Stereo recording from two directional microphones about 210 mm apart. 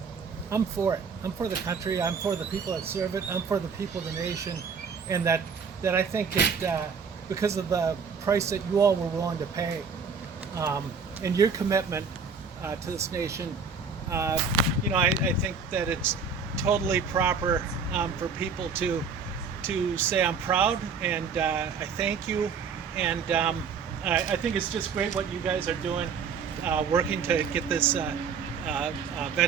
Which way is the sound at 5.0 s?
15° right (ahead or behind).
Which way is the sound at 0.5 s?
15° right (ahead or behind).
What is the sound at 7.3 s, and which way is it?
Speech, 15° right (ahead or behind).